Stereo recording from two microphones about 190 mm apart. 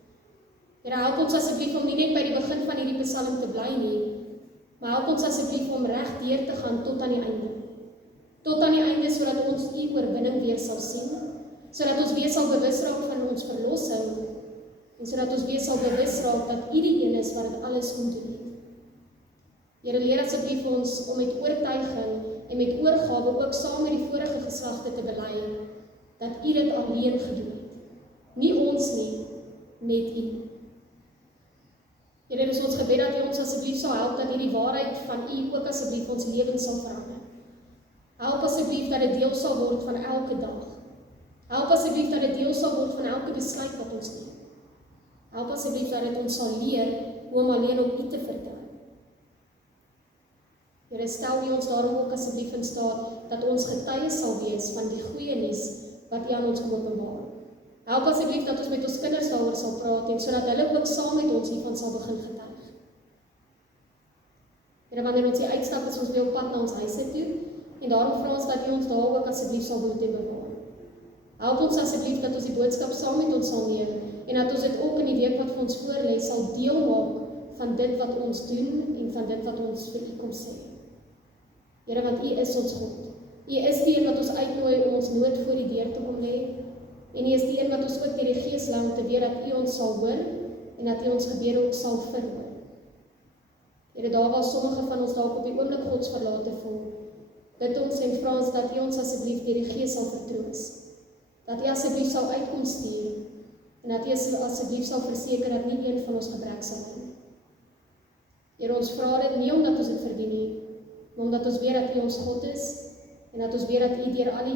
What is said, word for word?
Here, help ons asseblief om nie net by die begin van hierdie psalm te bly nie, maar help ons asseblief om reg deur te gaan tot aan die einde. Tot aan die einde, sodat ons U oorwinning weer sal sien, sodat ons weer sal bewus raak van ons verlossing, en sodat ons weer sal bewus raak dat U die een is wat dit alles ontdoen het. Here, leer asseblief ons om met oortuiging en met oorgawe ook saam met die vorige geslagte te bely, dat U dit alleen gedoen het. Nie ons nie, net U. Here, dis ons gebed dat U ons asseblief sal help dat hierdie waarheid van U ook asseblief ons lewens sal verander. Help asseblief dat dit deel sal word van elke dag. Help asseblief dat dit deel sal word van elke besluit wat ons neem. Help asseblief dat dit ons sal leer hoe om alleen op U te vertrou. Here, stel U ons daarom ook asseblief in staat dat ons getuies sal wees van die goeie nuus wat U aan ons openbaar. Help asseblief dat ons met ons kinders daaroor sal praat en sodat hulle ook saam met ons hiervan sal begin getuig. Here, wanneer ons hier uitstap, is ons weer op pad na ons huise toe en daarom vra ons dat U ons daar ook asseblief sal behoed en bewaar. Help ons asseblief dat ons die boodskap saam met ons sal neem en dat ons dit ook in die week wat vir ons voorlê sal deel maak van dit wat ons doen en van dit wat ons vir U kom sê. Here, want U is ons God. U is die een wat ons uitnooi om ons nood voor die deur te kom lê. En U is die een wat ons ook deur die Gees lang te weet dat U ons sal hoor en dat U ons gebede ook sal verhoor. Here, daar waar sommige van ons dalk op die oomblik godsverlate voel, bid ons en vra ons dat U ons asseblief deur die Gees sal vertroos. Dat U asseblief sal uitkom stuur en dat U asseblief sal verseker dat nie een van ons gebrek sal hê. Here, ons vra dit nie omdat ons dit verdien nie, maar omdat ons weet dat U ons God is en dat ons weet dat U deur al die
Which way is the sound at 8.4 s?
55° right (ahead or behind).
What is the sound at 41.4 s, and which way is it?
A woman's voice, 55° right (ahead or behind).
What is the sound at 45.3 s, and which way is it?
A woman's voice, 55° right (ahead or behind).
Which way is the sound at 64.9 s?
55° right (ahead or behind).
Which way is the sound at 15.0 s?
55° right (ahead or behind).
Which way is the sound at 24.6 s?
55° right (ahead or behind).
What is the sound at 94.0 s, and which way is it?
A woman's voice, 55° right (ahead or behind).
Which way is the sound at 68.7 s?
55° right (ahead or behind).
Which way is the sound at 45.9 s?
55° right (ahead or behind).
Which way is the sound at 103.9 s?
55° right (ahead or behind).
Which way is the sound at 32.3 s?
55° right (ahead or behind).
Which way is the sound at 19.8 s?
55° right (ahead or behind).